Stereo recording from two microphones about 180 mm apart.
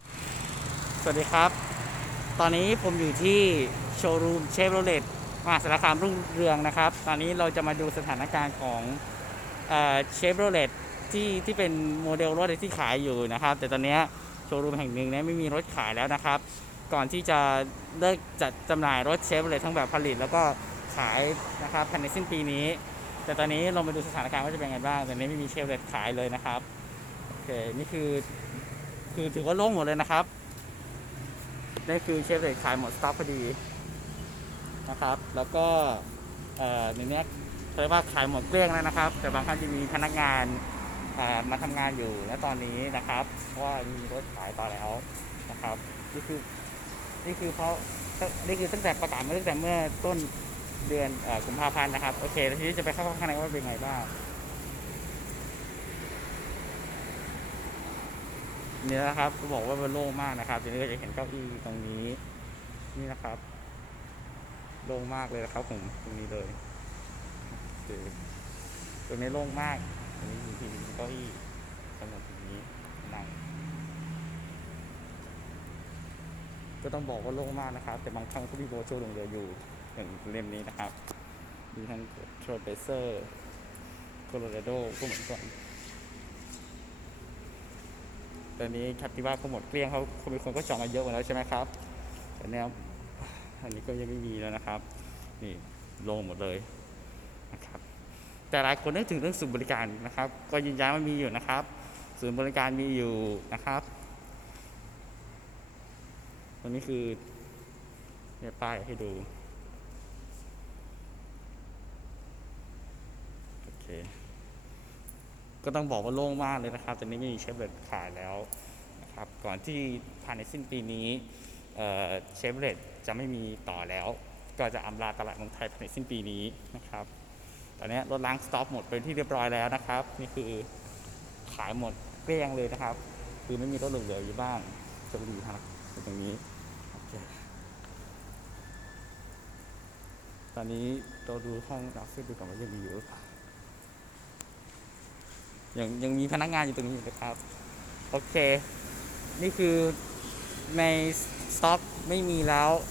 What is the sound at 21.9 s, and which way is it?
Speech, 10° left (ahead or behind).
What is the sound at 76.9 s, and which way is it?
Speech, 20° left (ahead or behind).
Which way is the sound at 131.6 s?
Centre (ahead or behind).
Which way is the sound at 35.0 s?
35° right (ahead or behind).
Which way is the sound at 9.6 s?
Centre (ahead or behind).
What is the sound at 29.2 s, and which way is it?
Speech, 5° left (ahead or behind).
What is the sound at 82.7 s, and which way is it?
Speech, 15° right (ahead or behind).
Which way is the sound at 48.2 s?
15° left (ahead or behind).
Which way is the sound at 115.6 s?
10° right (ahead or behind).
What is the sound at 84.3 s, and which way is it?
Speech, 10° right (ahead or behind).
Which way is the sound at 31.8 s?
20° right (ahead or behind).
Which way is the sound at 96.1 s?
15° right (ahead or behind).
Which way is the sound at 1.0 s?
Centre (ahead or behind).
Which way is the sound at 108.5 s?
10° right (ahead or behind).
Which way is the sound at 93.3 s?
20° right (ahead or behind).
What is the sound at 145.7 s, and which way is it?
Speech, centre (ahead or behind).